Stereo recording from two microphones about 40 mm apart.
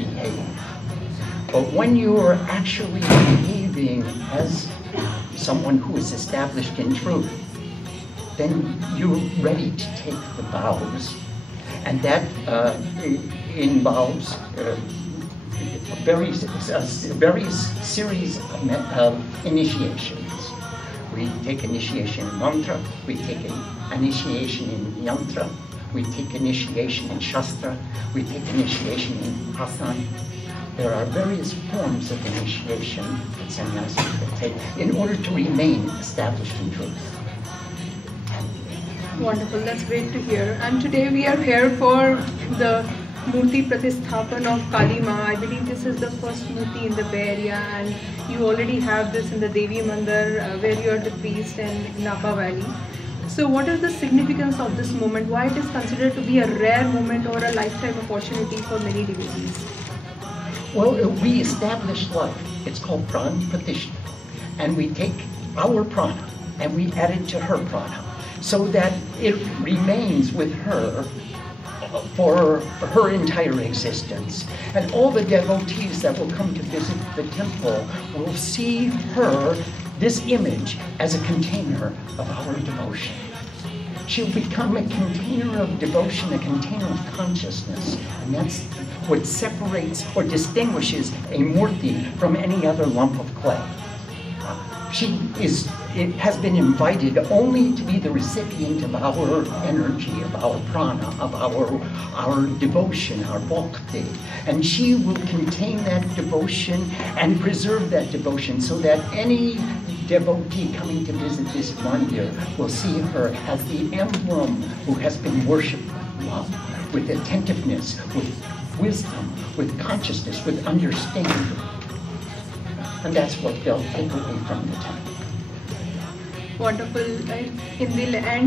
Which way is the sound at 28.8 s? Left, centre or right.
Centre.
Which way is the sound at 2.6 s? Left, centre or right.
Centre.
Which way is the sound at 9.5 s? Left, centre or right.
Centre.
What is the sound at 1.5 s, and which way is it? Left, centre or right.
Speech, centre.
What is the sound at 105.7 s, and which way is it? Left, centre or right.
Speech, centre.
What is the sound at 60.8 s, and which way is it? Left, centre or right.
Music, centre.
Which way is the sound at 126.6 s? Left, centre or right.
Centre.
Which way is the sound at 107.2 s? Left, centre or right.
Centre.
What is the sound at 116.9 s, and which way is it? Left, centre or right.
Speech, centre.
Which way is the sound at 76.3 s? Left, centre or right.
Centre.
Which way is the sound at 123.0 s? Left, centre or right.
Centre.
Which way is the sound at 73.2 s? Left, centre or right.
Centre.